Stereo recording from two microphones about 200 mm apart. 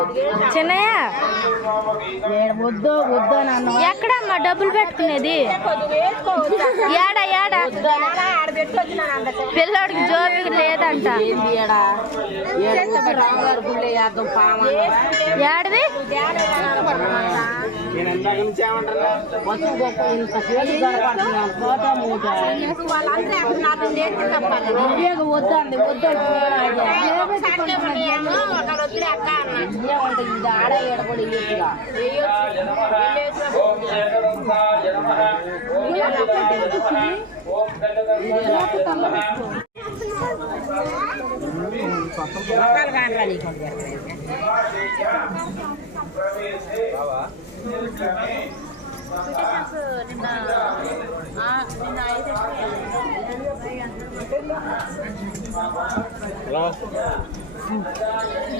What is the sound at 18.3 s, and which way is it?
Music, 40° left (ahead or behind).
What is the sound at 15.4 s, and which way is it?
Speech, 20° right (ahead or behind).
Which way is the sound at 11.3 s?
45° left (ahead or behind).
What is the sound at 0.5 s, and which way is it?
Speech, 10° right (ahead or behind).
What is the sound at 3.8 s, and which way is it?
A woman's voice, centre (ahead or behind).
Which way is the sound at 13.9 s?
45° left (ahead or behind).